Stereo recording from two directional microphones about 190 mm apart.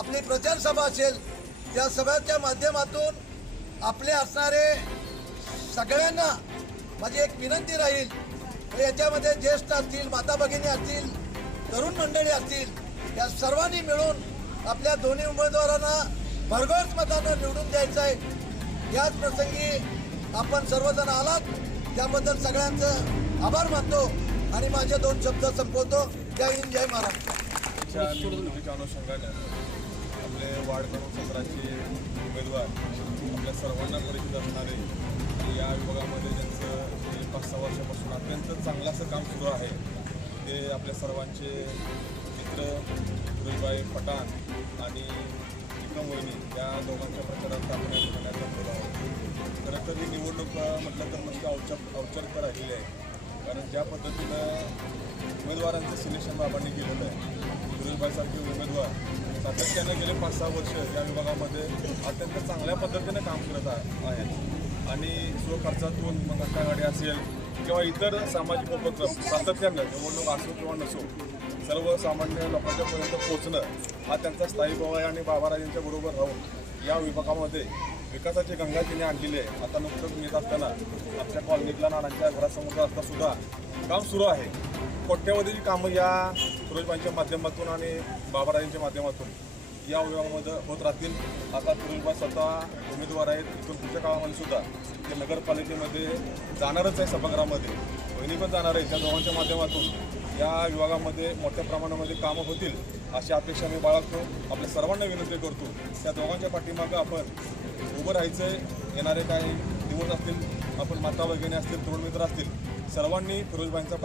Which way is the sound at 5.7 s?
25° right (ahead or behind).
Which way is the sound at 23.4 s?
25° right (ahead or behind).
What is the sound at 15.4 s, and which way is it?
A man's voice, 20° right (ahead or behind).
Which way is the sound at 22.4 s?
25° right (ahead or behind).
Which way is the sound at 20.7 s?
20° right (ahead or behind).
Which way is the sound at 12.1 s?
25° right (ahead or behind).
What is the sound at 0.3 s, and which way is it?
Speech, 20° right (ahead or behind).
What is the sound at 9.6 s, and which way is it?
Speech, 20° right (ahead or behind).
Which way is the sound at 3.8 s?
25° right (ahead or behind).